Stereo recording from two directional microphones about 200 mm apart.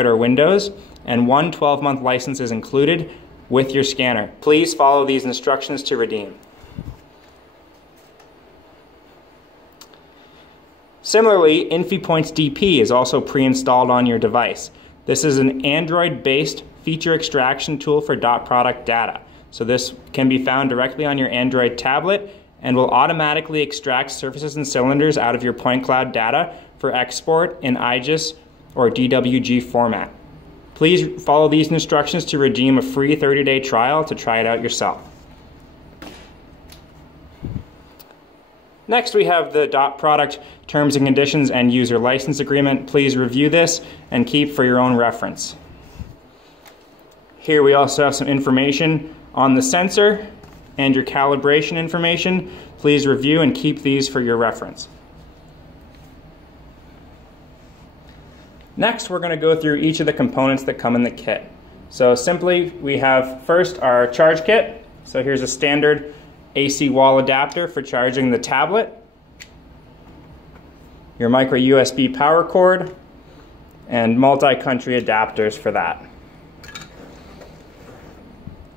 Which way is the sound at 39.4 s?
25° left (ahead or behind).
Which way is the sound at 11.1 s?
20° left (ahead or behind).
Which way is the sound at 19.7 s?
25° left (ahead or behind).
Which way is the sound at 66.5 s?
20° left (ahead or behind).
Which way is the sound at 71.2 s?
15° left (ahead or behind).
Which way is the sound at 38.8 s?
20° left (ahead or behind).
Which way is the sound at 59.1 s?
15° left (ahead or behind).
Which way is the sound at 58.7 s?
15° left (ahead or behind).